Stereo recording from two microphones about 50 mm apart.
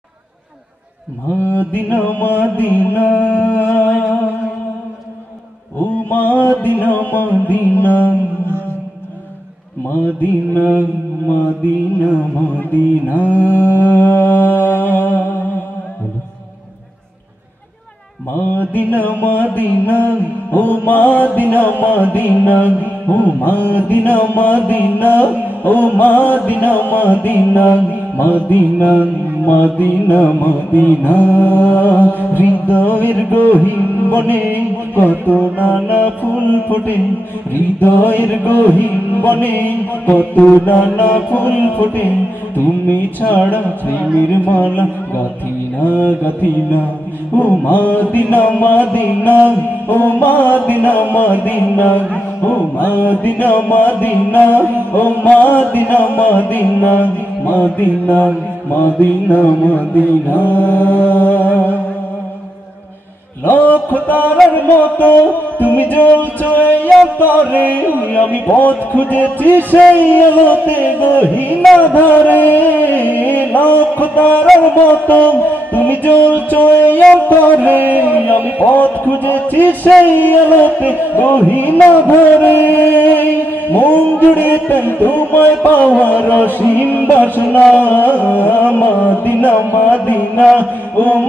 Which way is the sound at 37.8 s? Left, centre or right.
Left.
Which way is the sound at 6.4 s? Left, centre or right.
Left.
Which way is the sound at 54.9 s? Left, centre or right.
Left.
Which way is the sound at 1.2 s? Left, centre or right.
Left.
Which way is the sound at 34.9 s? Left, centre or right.
Left.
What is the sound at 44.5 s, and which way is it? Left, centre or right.
Mantra, left.